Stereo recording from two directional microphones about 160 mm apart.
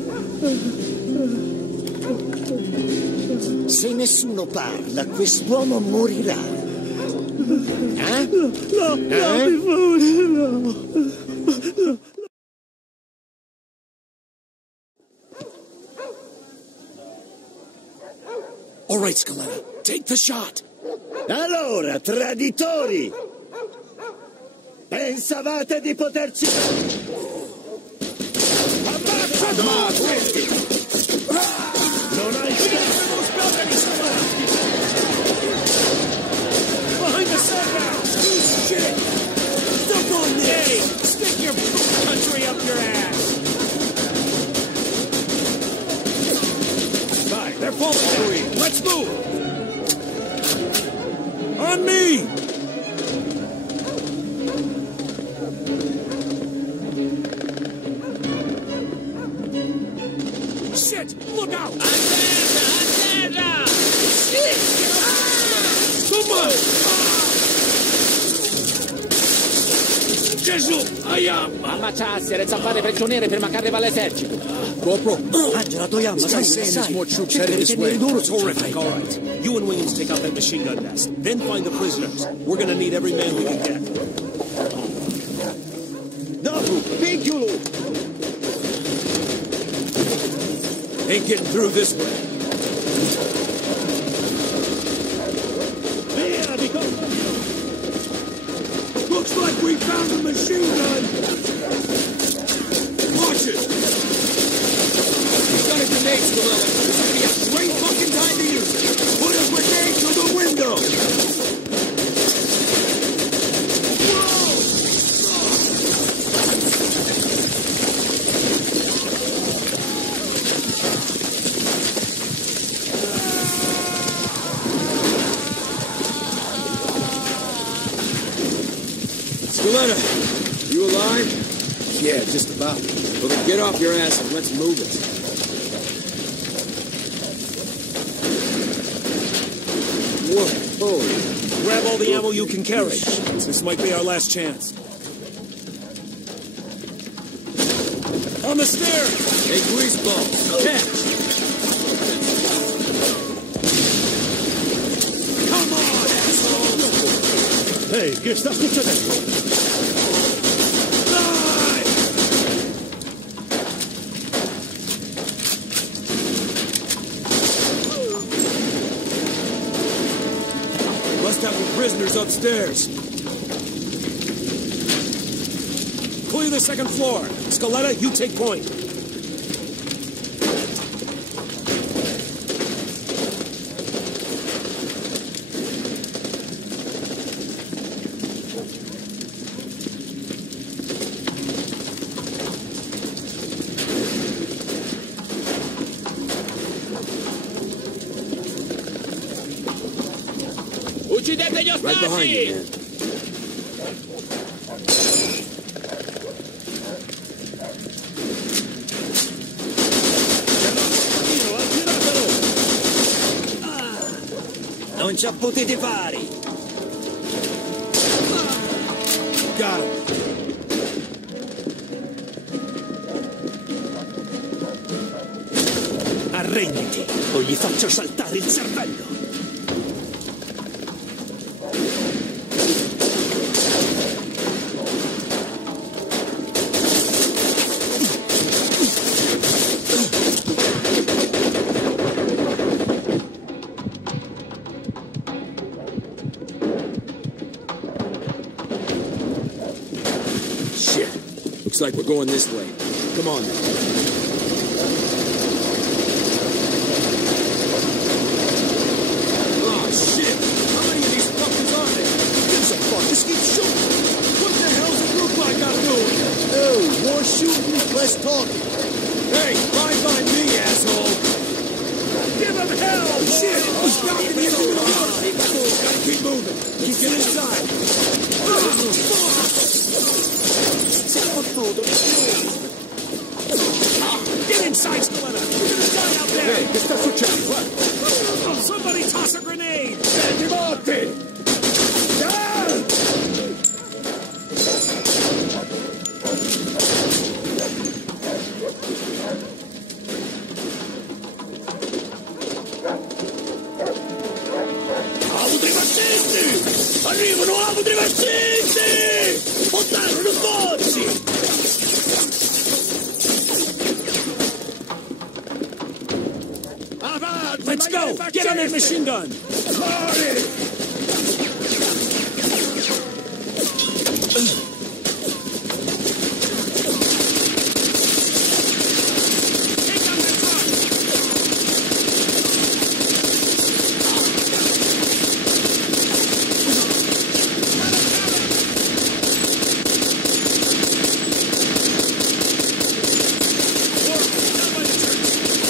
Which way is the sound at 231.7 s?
10° left (ahead or behind).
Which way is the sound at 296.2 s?
5° left (ahead or behind).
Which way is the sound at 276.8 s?
10° left (ahead or behind).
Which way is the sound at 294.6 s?
10° left (ahead or behind).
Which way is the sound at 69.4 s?
10° left (ahead or behind).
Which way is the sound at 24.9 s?
10° left (ahead or behind).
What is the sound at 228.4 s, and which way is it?
Speech, 10° left (ahead or behind).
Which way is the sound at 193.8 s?
10° left (ahead or behind).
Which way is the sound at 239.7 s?
10° left (ahead or behind).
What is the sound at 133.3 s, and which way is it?
Pigeon, 10° left (ahead or behind).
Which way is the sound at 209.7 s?
10° left (ahead or behind).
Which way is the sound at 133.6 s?
10° left (ahead or behind).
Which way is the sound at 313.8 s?
10° left (ahead or behind).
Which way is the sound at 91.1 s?
10° left (ahead or behind).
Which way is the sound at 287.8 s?
10° left (ahead or behind).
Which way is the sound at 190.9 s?
10° left (ahead or behind).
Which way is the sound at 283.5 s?
10° left (ahead or behind).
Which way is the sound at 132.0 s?
10° left (ahead or behind).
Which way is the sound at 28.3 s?
10° left (ahead or behind).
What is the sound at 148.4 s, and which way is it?
Speech, 10° left (ahead or behind).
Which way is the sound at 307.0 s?
10° left (ahead or behind).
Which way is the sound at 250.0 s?
10° left (ahead or behind).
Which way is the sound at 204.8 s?
10° left (ahead or behind).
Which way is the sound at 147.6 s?
10° left (ahead or behind).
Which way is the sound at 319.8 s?
10° left (ahead or behind).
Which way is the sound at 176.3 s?
10° left (ahead or behind).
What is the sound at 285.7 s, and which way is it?
Pigeon, 10° left (ahead or behind).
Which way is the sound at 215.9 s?
25° left (ahead or behind).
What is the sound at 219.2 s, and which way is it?
Music, 10° left (ahead or behind).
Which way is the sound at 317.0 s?
15° left (ahead or behind).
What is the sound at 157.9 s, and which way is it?
Speech, 10° left (ahead or behind).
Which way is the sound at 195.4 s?
10° left (ahead or behind).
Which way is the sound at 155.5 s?
10° left (ahead or behind).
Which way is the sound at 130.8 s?
10° left (ahead or behind).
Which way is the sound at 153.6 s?
10° left (ahead or behind).